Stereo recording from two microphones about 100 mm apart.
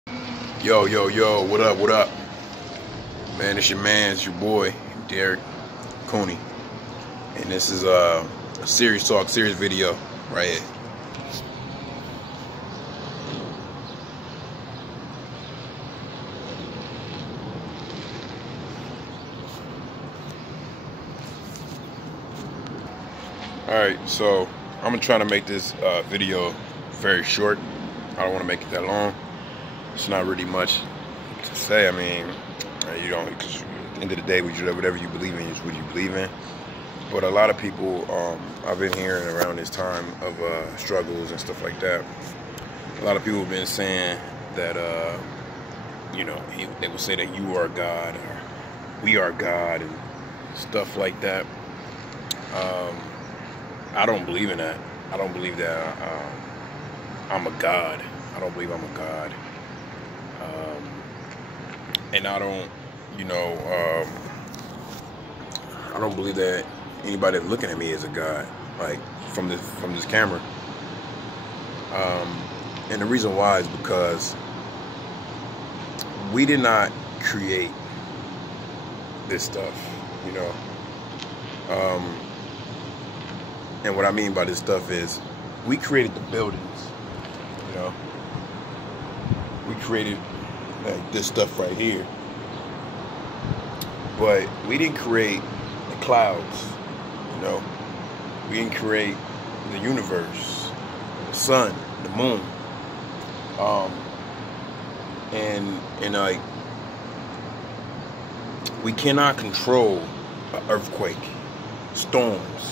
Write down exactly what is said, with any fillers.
Yo, yo, yo, what up, what up? Man, it's your man, it's your boy, Derek Cooney. And this is uh, a serious talk, serious video right here. Alright, so I'm trying to make this uh, video very short. I don't want to make it that long. It's not really much to say. I mean, you don't, because at the end of the day, whatever you believe in is what you believe in. But a lot of people, um, I've been hearing around this time of uh, struggles and stuff like that. A lot of people have been saying that, uh, you know, he, they would say that you are God or we are God and stuff like that. Um, I don't believe in that. I don't believe that uh, I'm a God. I don't believe I'm a God. Um, and I don't, you know, um, I don't believe that anybody looking at me is a God, like from this from this camera. Um, and the reason why is because we did not create this stuff, you know. Um, and what I mean by this stuff is we created the buildings, you know. We created like this stuff right here, but we didn't create the clouds, you know. We didn't create the universe, the sun, the moon, um, and and like we cannot control an earthquake, storms.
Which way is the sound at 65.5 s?
30° left (ahead or behind).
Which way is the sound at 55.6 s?
20° left (ahead or behind).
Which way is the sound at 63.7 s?
30° left (ahead or behind).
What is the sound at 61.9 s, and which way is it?
Speech, 60° left (ahead or behind).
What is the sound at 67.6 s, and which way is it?
Speech, 25° left (ahead or behind).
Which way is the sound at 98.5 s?
20° left (ahead or behind).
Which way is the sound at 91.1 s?
45° left (ahead or behind).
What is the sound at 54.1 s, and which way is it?
Speech, 50° left (ahead or behind).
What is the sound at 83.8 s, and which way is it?
Speech, 25° left (ahead or behind).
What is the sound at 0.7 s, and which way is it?
Speech, 15° left (ahead or behind).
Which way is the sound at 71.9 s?
25° left (ahead or behind).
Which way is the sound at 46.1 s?
45° left (ahead or behind).